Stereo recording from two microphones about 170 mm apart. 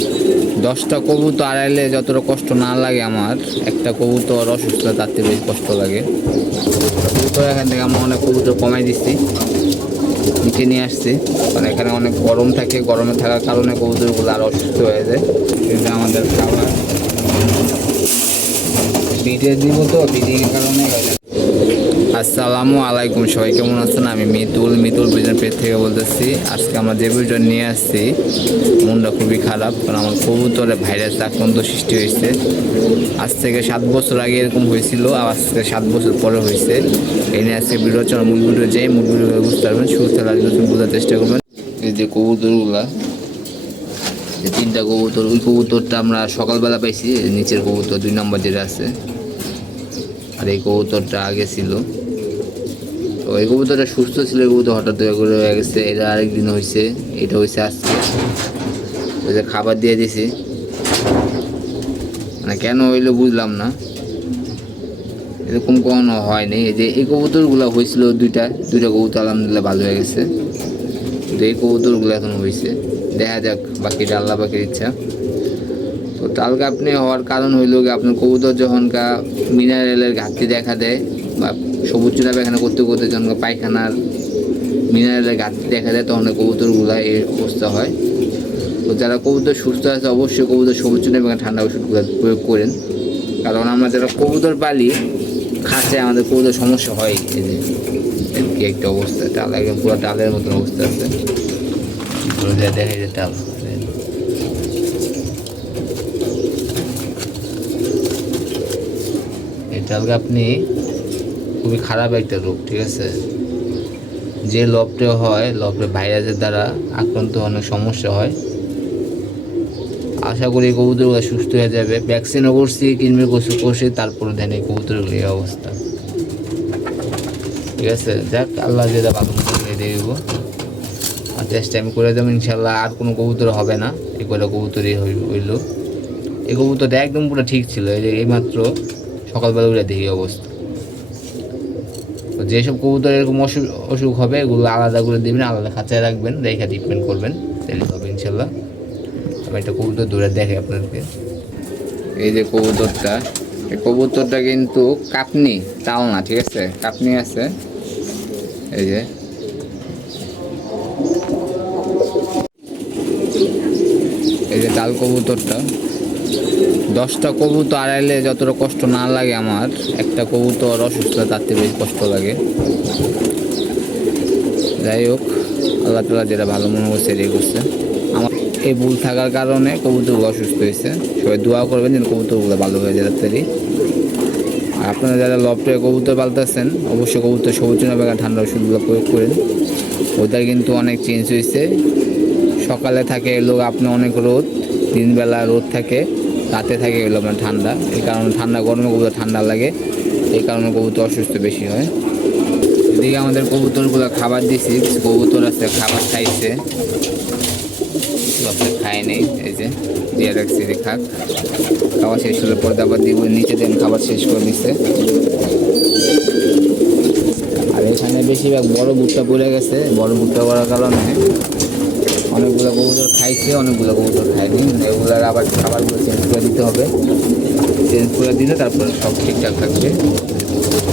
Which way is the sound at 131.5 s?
5° left (ahead or behind).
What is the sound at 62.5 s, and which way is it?
Speech, 10° left (ahead or behind).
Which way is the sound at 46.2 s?
15° left (ahead or behind).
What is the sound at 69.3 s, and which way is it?
Speech, 25° left (ahead or behind).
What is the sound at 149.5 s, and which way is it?
Speech, 5° right (ahead or behind).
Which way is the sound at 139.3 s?
5° left (ahead or behind).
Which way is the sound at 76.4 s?
20° left (ahead or behind).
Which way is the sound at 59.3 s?
15° left (ahead or behind).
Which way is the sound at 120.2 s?
5° left (ahead or behind).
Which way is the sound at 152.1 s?
Centre (ahead or behind).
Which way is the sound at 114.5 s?
10° left (ahead or behind).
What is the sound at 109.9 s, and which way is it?
Speech, 10° left (ahead or behind).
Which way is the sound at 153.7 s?
Centre (ahead or behind).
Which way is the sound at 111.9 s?
10° left (ahead or behind).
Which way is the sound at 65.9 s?
25° left (ahead or behind).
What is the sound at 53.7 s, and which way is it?
Speech, 25° left (ahead or behind).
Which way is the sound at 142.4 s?
5° left (ahead or behind).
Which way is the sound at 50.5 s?
10° left (ahead or behind).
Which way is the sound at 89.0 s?
20° left (ahead or behind).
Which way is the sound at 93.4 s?
15° left (ahead or behind).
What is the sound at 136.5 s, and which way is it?
Speech, 5° left (ahead or behind).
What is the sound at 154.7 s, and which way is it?
Speech, 20° left (ahead or behind).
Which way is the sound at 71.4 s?
20° left (ahead or behind).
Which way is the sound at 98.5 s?
20° left (ahead or behind).